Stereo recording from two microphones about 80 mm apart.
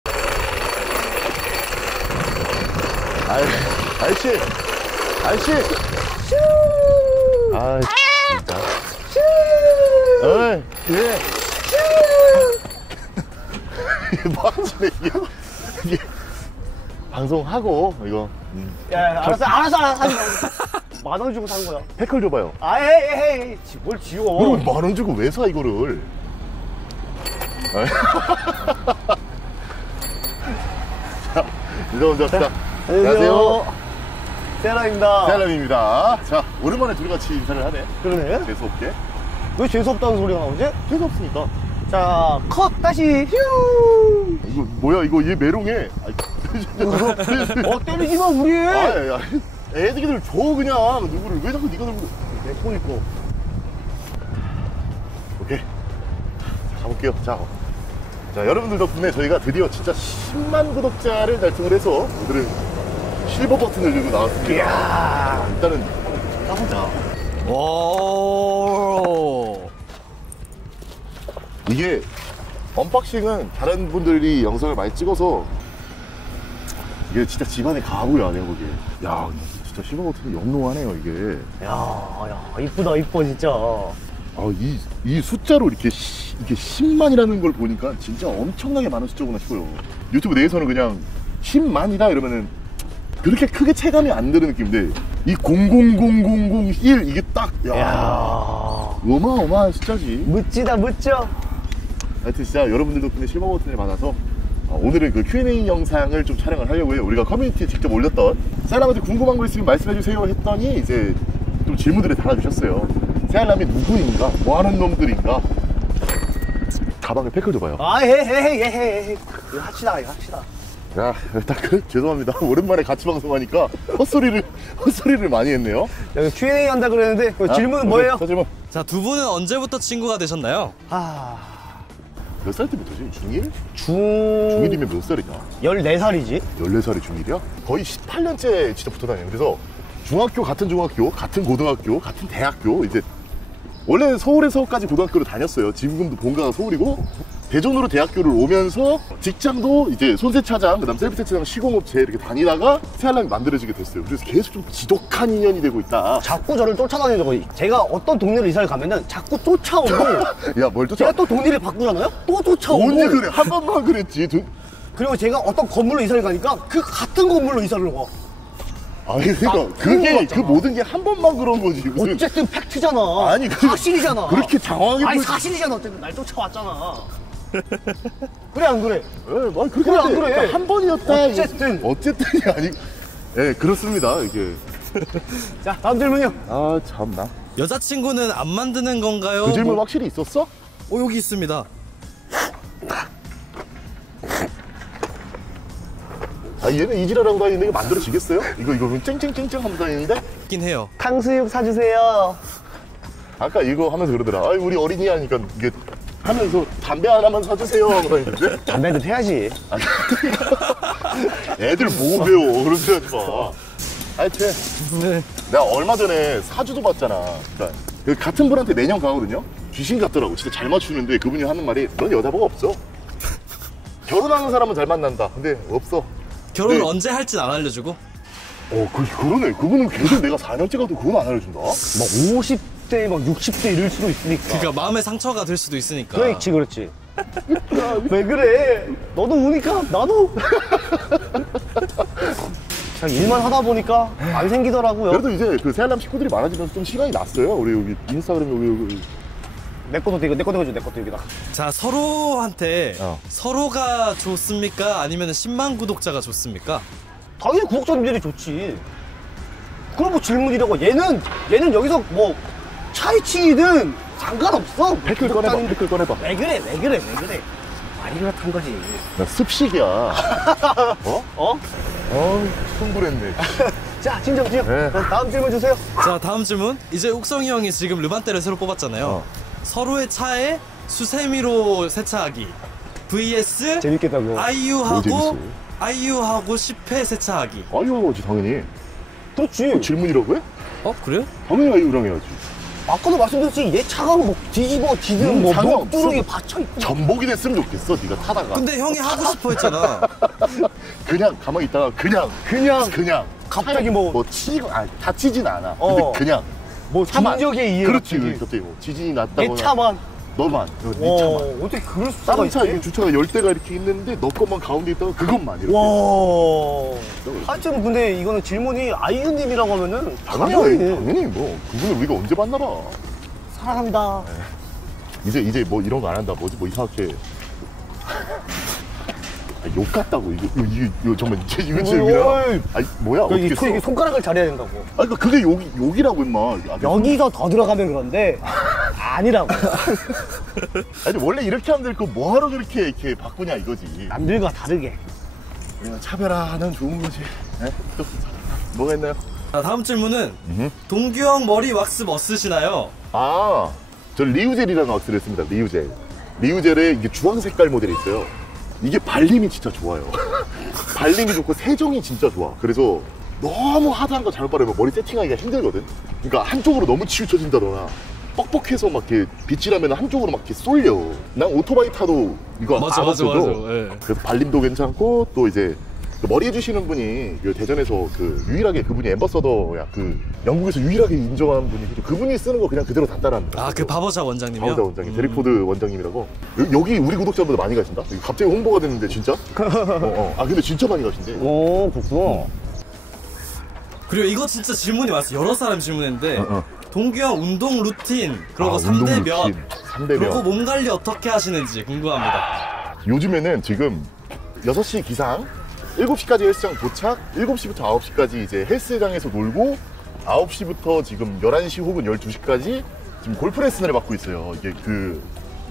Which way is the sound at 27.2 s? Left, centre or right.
Centre.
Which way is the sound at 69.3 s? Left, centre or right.
Centre.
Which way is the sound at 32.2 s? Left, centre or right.
Centre.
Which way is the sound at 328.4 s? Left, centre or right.
Centre.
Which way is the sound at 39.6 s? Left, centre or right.
Centre.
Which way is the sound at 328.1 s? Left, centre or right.
Centre.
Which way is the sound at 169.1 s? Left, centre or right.
Centre.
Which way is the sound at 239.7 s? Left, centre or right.
Centre.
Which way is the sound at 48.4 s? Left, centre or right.
Centre.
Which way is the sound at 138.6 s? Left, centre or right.
Centre.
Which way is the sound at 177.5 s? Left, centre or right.
Right.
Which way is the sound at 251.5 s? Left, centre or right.
Right.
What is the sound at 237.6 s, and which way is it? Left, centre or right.
Speech, centre.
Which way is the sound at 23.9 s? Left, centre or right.
Right.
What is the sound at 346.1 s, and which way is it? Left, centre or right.
Speech, centre.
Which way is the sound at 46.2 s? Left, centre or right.
Centre.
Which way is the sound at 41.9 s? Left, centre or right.
Centre.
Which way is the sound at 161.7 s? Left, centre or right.
Centre.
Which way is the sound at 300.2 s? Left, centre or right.
Centre.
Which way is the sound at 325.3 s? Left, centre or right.
Centre.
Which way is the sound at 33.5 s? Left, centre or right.
Right.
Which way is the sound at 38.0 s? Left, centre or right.
Centre.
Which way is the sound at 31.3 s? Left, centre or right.
Centre.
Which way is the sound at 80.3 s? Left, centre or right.
Centre.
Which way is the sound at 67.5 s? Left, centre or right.
Centre.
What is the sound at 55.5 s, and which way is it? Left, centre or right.
Speech, centre.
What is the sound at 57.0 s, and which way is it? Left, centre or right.
Speech, centre.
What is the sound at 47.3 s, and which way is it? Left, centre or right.
Speech, centre.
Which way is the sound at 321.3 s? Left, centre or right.
Centre.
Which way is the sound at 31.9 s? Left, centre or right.
Centre.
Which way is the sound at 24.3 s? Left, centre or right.
Centre.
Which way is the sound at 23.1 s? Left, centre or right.
Centre.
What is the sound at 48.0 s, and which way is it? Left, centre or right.
Speech, centre.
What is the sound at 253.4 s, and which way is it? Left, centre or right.
Speech, centre.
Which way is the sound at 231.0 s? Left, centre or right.
Centre.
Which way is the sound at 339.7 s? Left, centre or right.
Centre.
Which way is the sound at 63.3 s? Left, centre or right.
Centre.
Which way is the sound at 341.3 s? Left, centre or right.
Centre.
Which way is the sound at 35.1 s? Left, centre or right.
Centre.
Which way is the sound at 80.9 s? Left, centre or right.
Centre.